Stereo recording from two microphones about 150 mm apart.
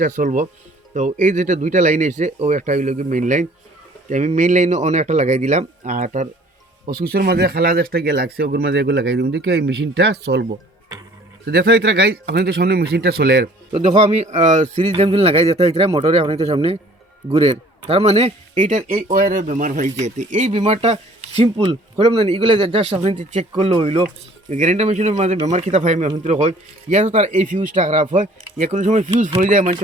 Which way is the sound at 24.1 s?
50° right (ahead or behind).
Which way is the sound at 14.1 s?
45° right (ahead or behind).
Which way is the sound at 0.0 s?
60° right (ahead or behind).